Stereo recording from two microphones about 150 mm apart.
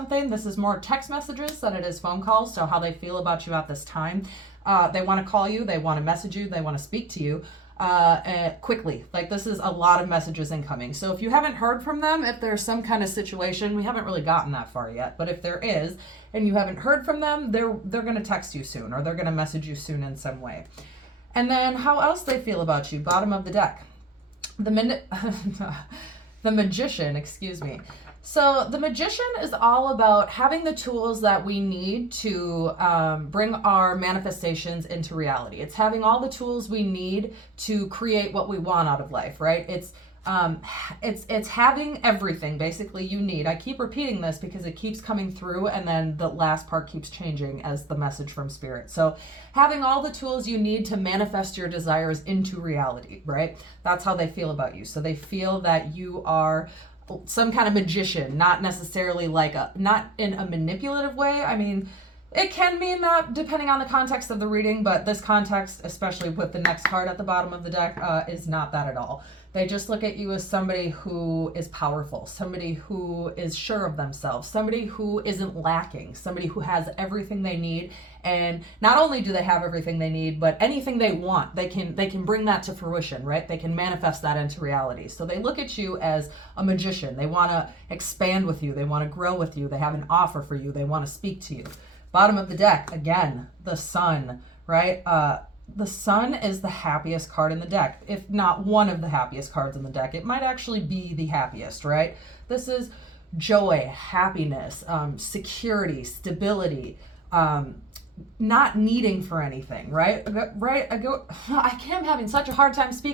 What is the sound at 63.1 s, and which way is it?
A woman's voice, 30° right (ahead or behind).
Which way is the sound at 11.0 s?
30° right (ahead or behind).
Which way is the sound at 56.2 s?
30° right (ahead or behind).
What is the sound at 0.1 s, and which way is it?
Speech, 30° right (ahead or behind).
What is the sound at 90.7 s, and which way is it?
A woman's voice, 30° right (ahead or behind).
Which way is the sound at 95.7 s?
25° right (ahead or behind).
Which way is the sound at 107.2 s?
25° right (ahead or behind).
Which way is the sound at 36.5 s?
35° right (ahead or behind).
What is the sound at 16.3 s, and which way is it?
Speech, 25° right (ahead or behind).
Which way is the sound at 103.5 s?
25° right (ahead or behind).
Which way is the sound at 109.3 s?
30° right (ahead or behind).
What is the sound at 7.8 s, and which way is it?
Speech, 30° right (ahead or behind).